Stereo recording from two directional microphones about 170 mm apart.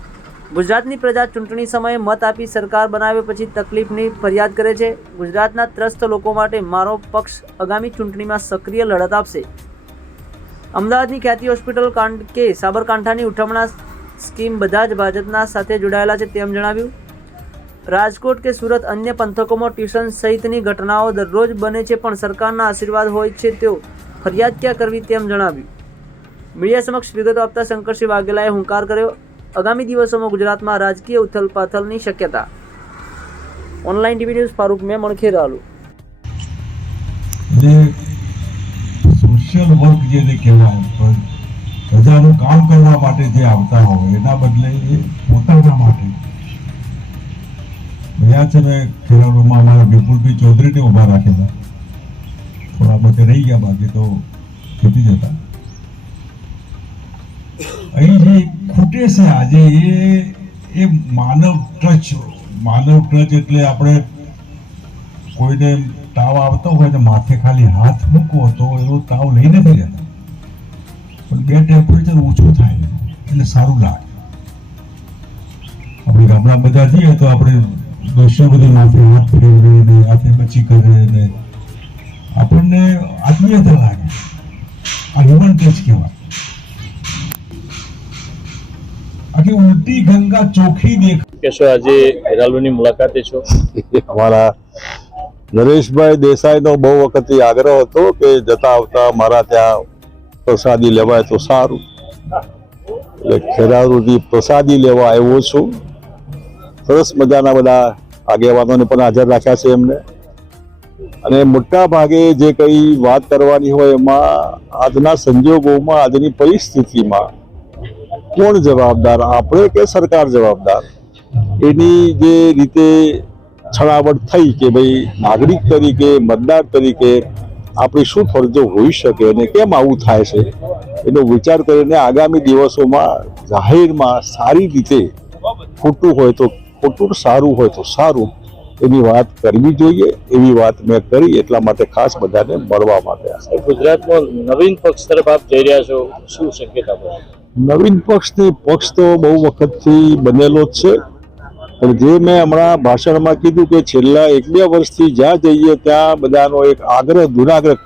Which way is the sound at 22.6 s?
15° right (ahead or behind).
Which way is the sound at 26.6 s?
10° right (ahead or behind).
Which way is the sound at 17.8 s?
10° right (ahead or behind).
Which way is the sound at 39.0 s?
50° left (ahead or behind).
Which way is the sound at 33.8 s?
10° right (ahead or behind).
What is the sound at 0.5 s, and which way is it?
Speech, 10° right (ahead or behind).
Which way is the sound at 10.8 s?
10° right (ahead or behind).